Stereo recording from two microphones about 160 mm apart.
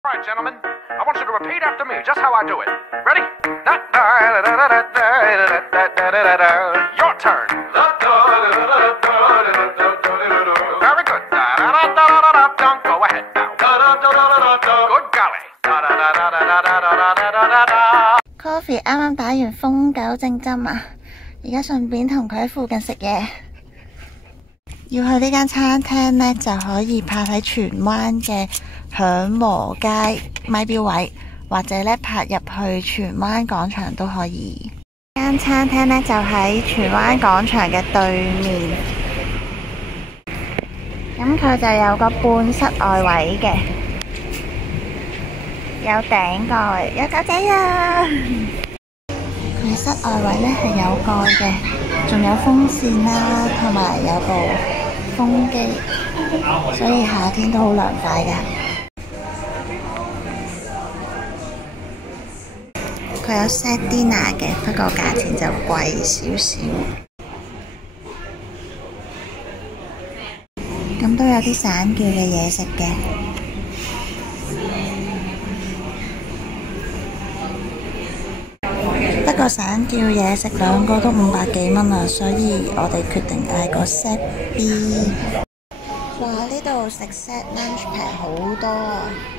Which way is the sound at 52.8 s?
15° left (ahead or behind).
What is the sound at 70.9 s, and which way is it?
A woman's voice, 25° left (ahead or behind).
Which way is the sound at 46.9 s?
15° left (ahead or behind).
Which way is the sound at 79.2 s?
10° left (ahead or behind).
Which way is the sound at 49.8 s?
10° left (ahead or behind).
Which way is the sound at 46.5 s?
10° right (ahead or behind).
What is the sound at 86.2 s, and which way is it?
Music, 30° left (ahead or behind).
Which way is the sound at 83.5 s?
10° left (ahead or behind).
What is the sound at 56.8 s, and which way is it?
Speech, 15° left (ahead or behind).